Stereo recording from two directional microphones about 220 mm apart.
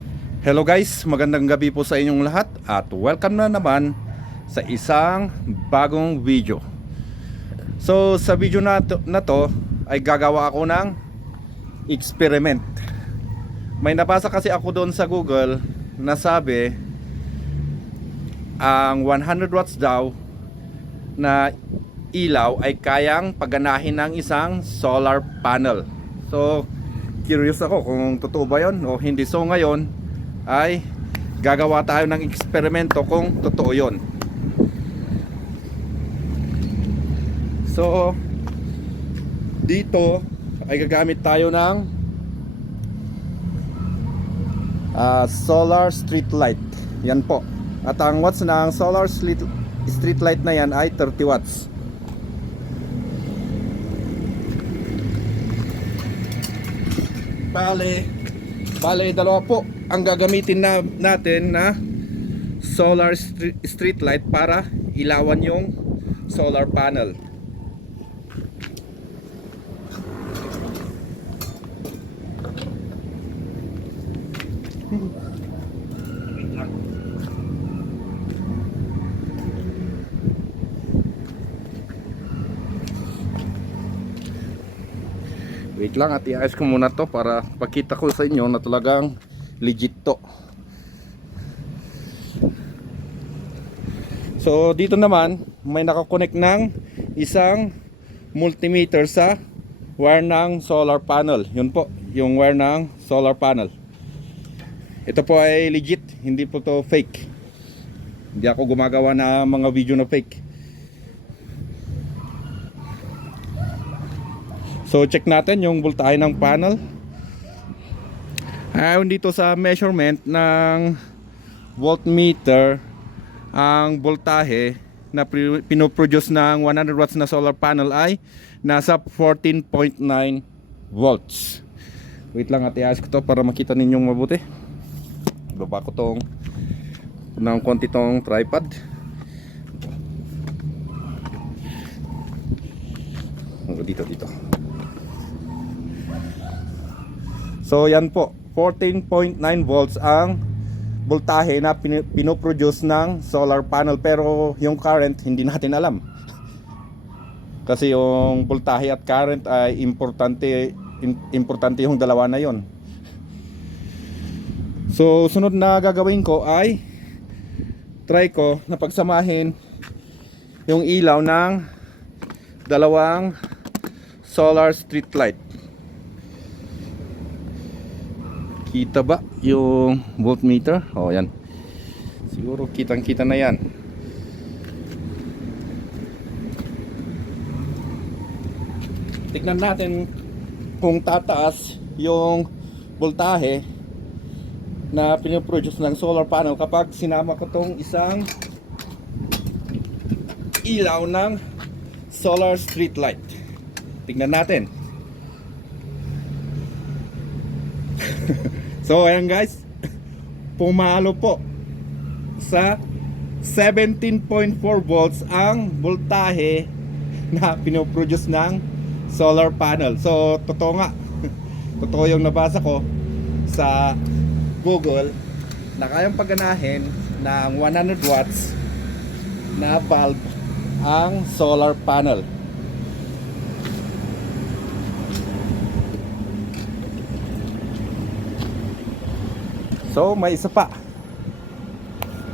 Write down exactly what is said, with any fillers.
Hello guys, magandang gabi po sa inyong lahat at welcome na naman sa isang bagong video. So sa video na to, na to ay gagawa ako ng experiment. May nabasa kasi ako doon sa Google na sabi ang one hundred watts daw na ilaw ay kayang paganahin ng isang solar panel. So curious ako kung totoo ba yun o hindi. So ngayon ay gagawa tayo ng eksperimento kung totoo yon. So dito ay gagamit tayo ng uh, solar street light. Yan po. At ang watts ng solar street, street light na yan ay thirty watts. Bale, bale dalawa po ang gagamitin na, natin na solar street, street light para ilawan yung solar panel. Wait lang at i-ayos ko muna to para pakita ko sa inyo na talagang legit to. So dito naman may nakakonect ng isang multimeter sa wire ng solar panel. Yun po, yung wire ng solar panel. Ito po ay legit, hindi po to fake. Hindi ako gumagawa na mga video na fake. So check natin yung voltahe ng panel. Ayon dito sa measurement ng voltmeter, ang voltahe na pinoproduce ng one hundred watts na solar panel ay nasa fourteen point nine volts. Wait lang at i-ayos ko to para makita ninyong mabuti. Baba ko tong ng konti tong tripod. Dito dito. So yan po, fourteen point nine volts ang voltahe na pinoproduce ng solar panel, pero yung current hindi natin alam. Kasi yung voltahe at current ay importante importante yung dalawa na yon. So sunod na gagawin ko ay try ko na pagsamahin yung ilaw ng dalawang solar street light. Kita ba yung voltmeter? Oh, yan. Siguro kitang-kita na yan. Tignan natin kung tataas yung voltahe na pinoproduce ng solar panel kapag sinama ko tong isang ilaw ng solar street light. Tignan natin. So ayan guys, pumalo po sa seventeen point four volts ang voltahe na pinoproduce ng solar panel. So totoo nga, totoo yung nabasa ko sa Google na kayang pagganahin ng one hundred watts na bulb ang solar panel. So may isa pa.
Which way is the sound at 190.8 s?
15° left (ahead or behind).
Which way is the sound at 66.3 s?
50° left (ahead or behind).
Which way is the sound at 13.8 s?
5° right (ahead or behind).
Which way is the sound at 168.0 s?
35° left (ahead or behind).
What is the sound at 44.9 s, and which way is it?
Speech, 15° left (ahead or behind).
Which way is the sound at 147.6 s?
10° left (ahead or behind).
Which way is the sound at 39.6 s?
40° left (ahead or behind).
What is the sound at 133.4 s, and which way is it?
Speech, 20° left (ahead or behind).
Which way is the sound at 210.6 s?
30° left (ahead or behind).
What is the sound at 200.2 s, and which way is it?
Speech, 35° left (ahead or behind).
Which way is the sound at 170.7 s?
20° left (ahead or behind).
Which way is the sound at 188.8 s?
15° left (ahead or behind).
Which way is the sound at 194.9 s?
25° left (ahead or behind).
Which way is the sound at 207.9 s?
35° left (ahead or behind).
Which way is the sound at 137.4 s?
5° left (ahead or behind).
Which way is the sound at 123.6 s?
45° left (ahead or behind).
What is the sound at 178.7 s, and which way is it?
Speech, centre (ahead or behind).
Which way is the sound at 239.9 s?
10° right (ahead or behind).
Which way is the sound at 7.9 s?
Centre (ahead or behind).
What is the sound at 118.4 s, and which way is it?
Speech, 40° left (ahead or behind).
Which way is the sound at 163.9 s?
30° left (ahead or behind).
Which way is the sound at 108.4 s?
55° left (ahead or behind).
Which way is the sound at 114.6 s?
30° left (ahead or behind).